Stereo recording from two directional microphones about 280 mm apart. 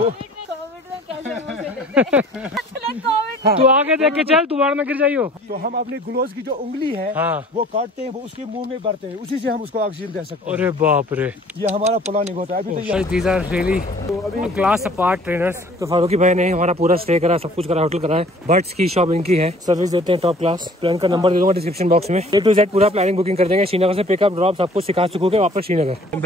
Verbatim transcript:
Covid में कैसे तू आगे देख के चल, तू बाहर ना गिर जाइयो। तो हम अपने ग्लोव्स की जो उंगली है हाँ। वो काटते हैं, वो उसके मुंह में भरते हैं, उसी से हम उसको ऑक्सीजन दे सकते हैं। अरे बाप रे, ये हमारा प्लानिंग होता है अभी। तो ये दीज आर रियली तो अभी क्लास अपार्ट ट्रेनर्स। तो फारूकी भाई ने हमारा पूरा स्टे करा, सब कुछ करा, होटल करा है। बर्ड्स की शॉप इनकी है, सर्विस देते हैं टॉप क्लास। प्लान का नंबर दे दूंगा डिस्क्रिप्शन बॉक्स में। ए टू जेड पूरा प्लानिंग बुकिंग कर देंगे। श्रीनगर से पिकअप ड्रॉप सब कुछ सिखा चुके वापस श्रीनगर।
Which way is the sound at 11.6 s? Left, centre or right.
Right.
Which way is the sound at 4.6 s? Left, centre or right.
Centre.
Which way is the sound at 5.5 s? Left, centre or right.
Right.